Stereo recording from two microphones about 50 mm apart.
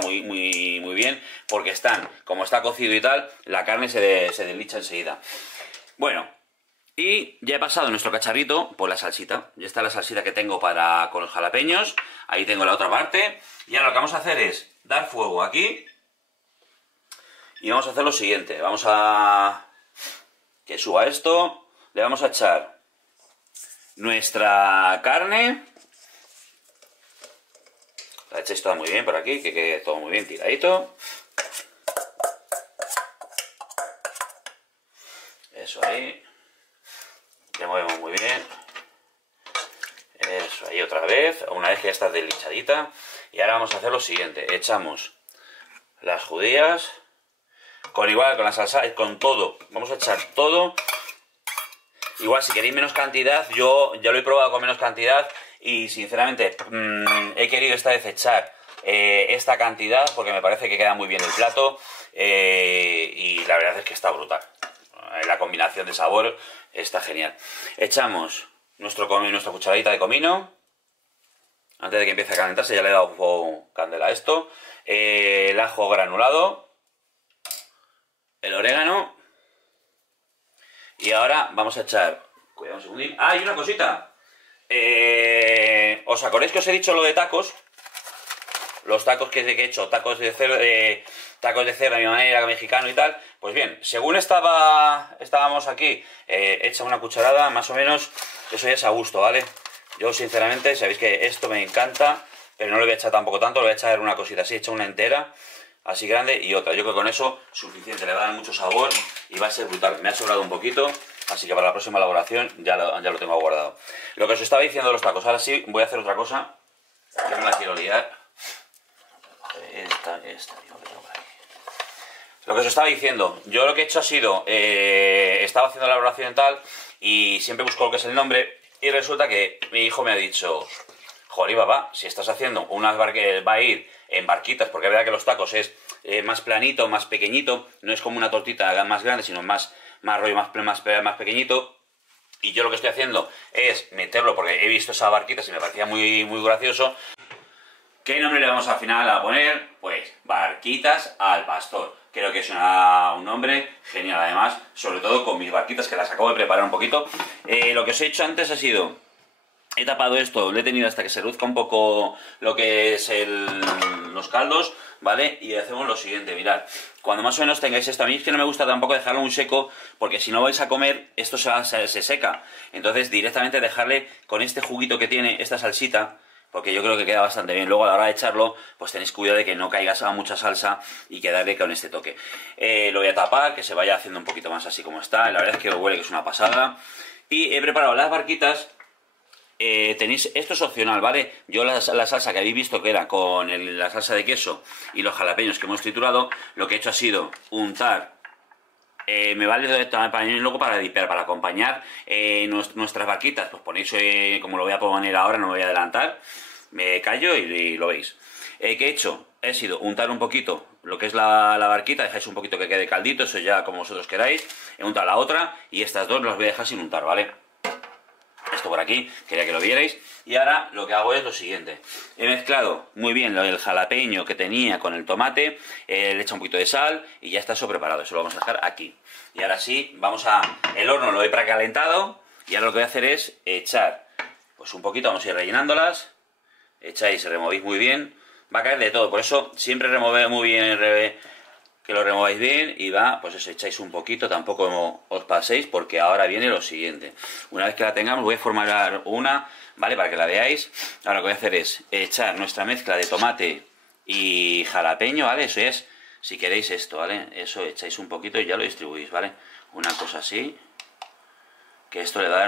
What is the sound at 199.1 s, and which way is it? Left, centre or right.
A man's voice, left.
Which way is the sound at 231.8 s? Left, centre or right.
Left.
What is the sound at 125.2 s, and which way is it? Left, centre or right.
Speech, centre.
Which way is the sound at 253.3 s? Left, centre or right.
Left.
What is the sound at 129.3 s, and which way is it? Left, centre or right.
Speech, centre.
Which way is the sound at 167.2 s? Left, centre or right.
Left.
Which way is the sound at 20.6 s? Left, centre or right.
Left.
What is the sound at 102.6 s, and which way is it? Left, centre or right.
Speech, centre.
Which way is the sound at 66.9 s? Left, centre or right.
Left.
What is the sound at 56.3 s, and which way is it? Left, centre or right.
Speech, right.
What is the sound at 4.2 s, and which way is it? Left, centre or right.
Speech, centre.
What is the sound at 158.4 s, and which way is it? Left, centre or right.
Speech, left.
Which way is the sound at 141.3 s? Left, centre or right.
Left.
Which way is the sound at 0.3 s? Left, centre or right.
Left.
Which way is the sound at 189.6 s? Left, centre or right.
Left.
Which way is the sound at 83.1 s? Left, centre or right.
Right.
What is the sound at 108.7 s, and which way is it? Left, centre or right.
Speech, centre.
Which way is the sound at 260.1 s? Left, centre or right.
Left.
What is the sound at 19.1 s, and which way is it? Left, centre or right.
Mantra, right.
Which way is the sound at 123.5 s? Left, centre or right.
Left.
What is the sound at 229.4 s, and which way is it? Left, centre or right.
Speech, centre.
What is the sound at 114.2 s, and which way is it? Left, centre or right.
Speech, left.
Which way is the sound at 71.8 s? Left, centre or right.
Left.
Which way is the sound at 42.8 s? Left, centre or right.
Left.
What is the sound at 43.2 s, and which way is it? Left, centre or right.
Speech, centre.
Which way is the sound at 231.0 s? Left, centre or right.
Left.